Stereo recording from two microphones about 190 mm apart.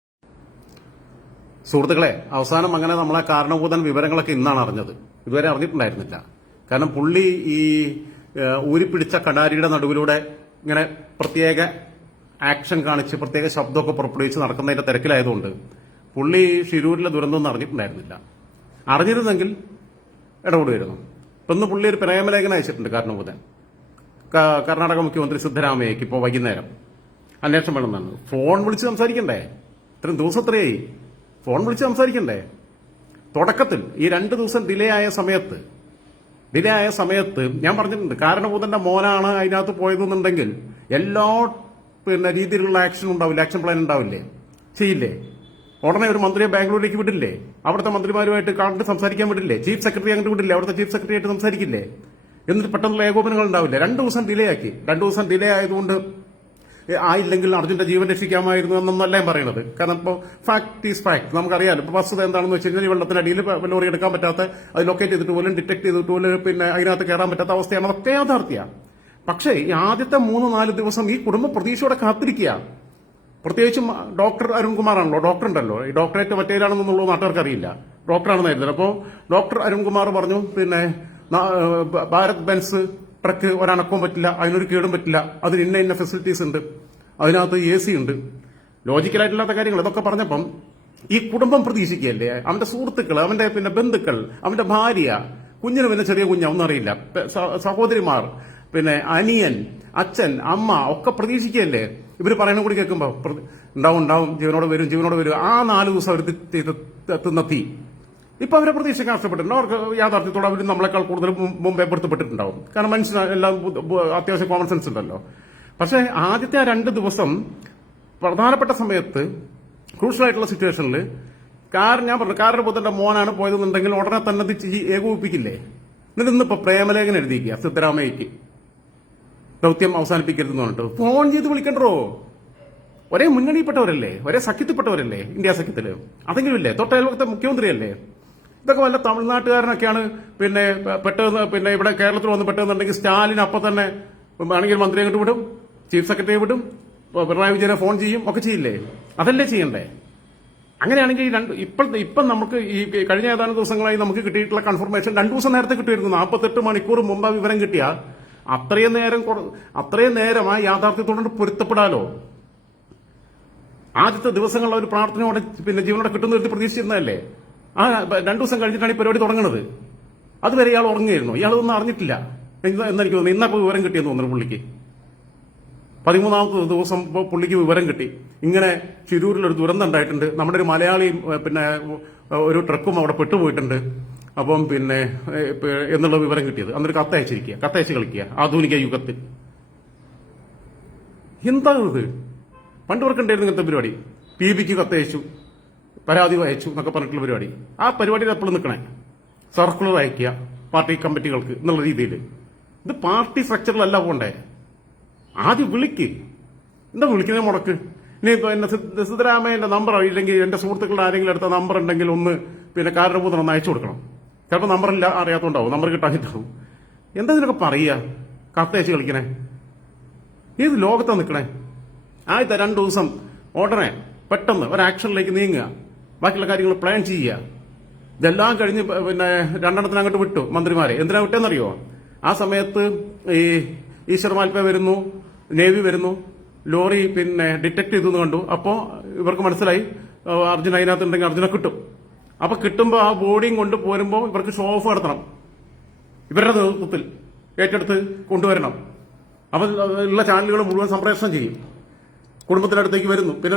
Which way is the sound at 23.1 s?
10° right (ahead or behind).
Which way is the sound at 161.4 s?
15° right (ahead or behind).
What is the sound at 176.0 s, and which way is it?
A man's voice, 10° right (ahead or behind).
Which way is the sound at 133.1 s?
10° right (ahead or behind).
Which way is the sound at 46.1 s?
10° right (ahead or behind).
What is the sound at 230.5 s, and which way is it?
A man's voice, 15° right (ahead or behind).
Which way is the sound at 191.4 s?
10° right (ahead or behind).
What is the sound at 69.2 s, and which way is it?
A man's voice, 10° right (ahead or behind).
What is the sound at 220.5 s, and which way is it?
A man's voice, 10° right (ahead or behind).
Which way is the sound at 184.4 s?
15° right (ahead or behind).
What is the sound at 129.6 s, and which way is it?
Speech, 15° right (ahead or behind).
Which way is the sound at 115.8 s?
15° right (ahead or behind).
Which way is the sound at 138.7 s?
15° right (ahead or behind).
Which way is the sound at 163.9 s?
10° right (ahead or behind).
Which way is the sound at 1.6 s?
15° right (ahead or behind).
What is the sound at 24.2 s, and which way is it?
A man's voice, 10° right (ahead or behind).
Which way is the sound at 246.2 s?
10° right (ahead or behind).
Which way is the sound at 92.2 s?
15° right (ahead or behind).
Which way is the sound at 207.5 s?
15° right (ahead or behind).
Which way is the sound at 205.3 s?
10° right (ahead or behind).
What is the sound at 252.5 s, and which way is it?
A man's voice, 20° right (ahead or behind).